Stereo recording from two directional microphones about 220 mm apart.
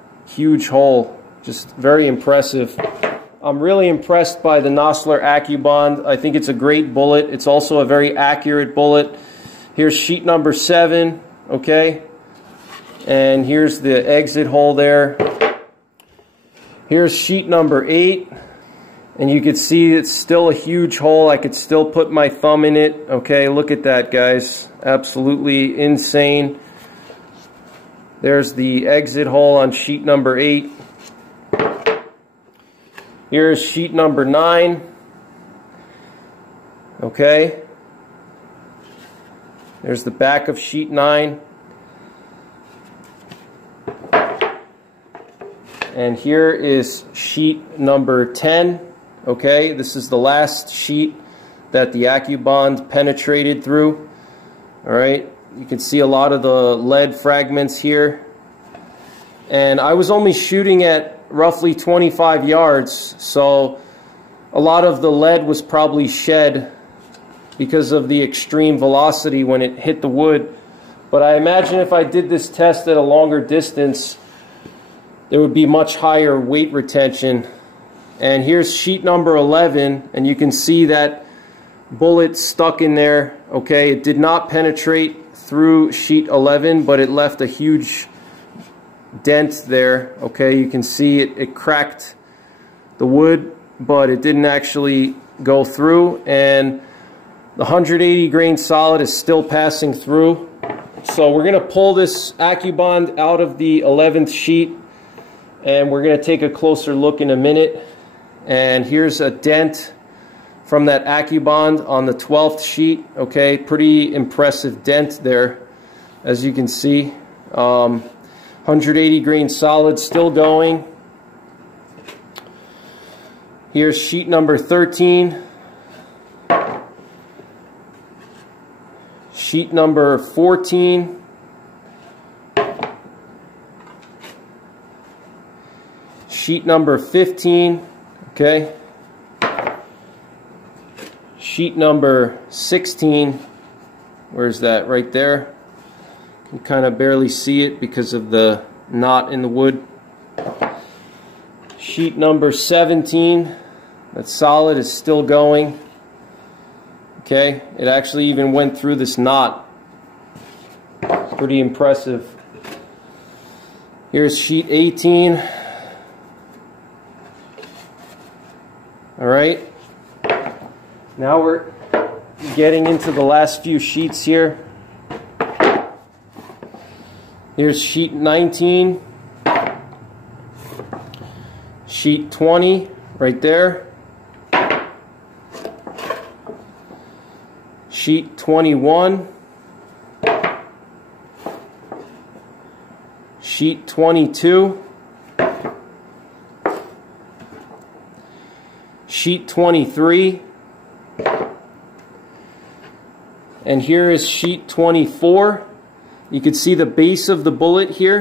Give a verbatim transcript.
Huge hole, just very impressive. I'm really impressed by the Nosler AccuBond. I think it's a great bullet. It's also a very accurate bullet. Here's sheet number seven, okay? And here's the exit hole there. Here's sheet number eight. And you can see it's still a huge hole. I could still put my thumb in it. Okay, look at that, guys. Absolutely insane. There's the exit hole on sheet number eight. Here's sheet number nine. Okay. There's the back of sheet nine. And here is sheet number ten. Okay, this is the last sheet that the AccuBond penetrated through. All right, you can see a lot of the lead fragments here. And I was only shooting at roughly twenty-five yards, so a lot of the lead was probably shed because of the extreme velocity when it hit the wood. But I imagine if I did this test at a longer distance, there would be much higher weight retention. And here's sheet number eleven, and you can see that bullet stuck in there. Okay, it did not penetrate through sheet eleven, but it left a huge dent there. Okay, you can see it, it cracked the wood, but it didn't actually go through. And the one hundred eighty grain solid is still passing through. So we're going to pull this AccuBond out of the eleventh sheet, and we're going to take a closer look in a minute. And here's a dent from that AccuBond on the twelfth sheet. Okay, pretty impressive dent there, as you can see. Um, one hundred eighty grain solid still going. Here's sheet number thirteen. Sheet number fourteen. Sheet number fifteen. Okay. Sheet number sixteen. Where's that? Right there. You can kind of barely see it because of the knot in the wood. Sheet number seventeen. That solid is still going. Okay. It actually even went through this knot. Pretty impressive. Here's sheet eighteen. All right, now we're getting into the last few sheets here. Here's sheet nineteen, sheet twenty right there, sheet twenty-one, sheet twenty-two, sheet twenty-three, and here is sheet twenty-four. You can see the base of the bullet here.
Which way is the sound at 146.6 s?
20° left (ahead or behind).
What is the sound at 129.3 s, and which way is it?
Speech, 15° left (ahead or behind).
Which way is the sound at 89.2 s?
15° left (ahead or behind).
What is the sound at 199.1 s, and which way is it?
Speech, 15° left (ahead or behind).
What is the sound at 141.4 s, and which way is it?
Speech, 25° left (ahead or behind).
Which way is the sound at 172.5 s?
15° left (ahead or behind).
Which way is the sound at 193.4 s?
20° left (ahead or behind).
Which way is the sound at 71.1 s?
20° left (ahead or behind).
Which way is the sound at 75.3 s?
25° left (ahead or behind).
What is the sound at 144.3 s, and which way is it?
Speech, 20° left (ahead or behind).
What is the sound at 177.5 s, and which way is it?
Speech, 20° left (ahead or behind).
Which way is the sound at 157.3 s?
20° left (ahead or behind).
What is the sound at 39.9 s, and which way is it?
A man's voice, 10° left (ahead or behind).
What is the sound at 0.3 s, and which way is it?
Speech, 10° left (ahead or behind).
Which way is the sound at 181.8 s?
20° left (ahead or behind).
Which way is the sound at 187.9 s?
15° left (ahead or behind).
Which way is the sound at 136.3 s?
15° left (ahead or behind).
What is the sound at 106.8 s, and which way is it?
Speech, 20° left (ahead or behind).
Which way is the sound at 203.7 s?
25° left (ahead or behind).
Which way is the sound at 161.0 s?
30° left (ahead or behind).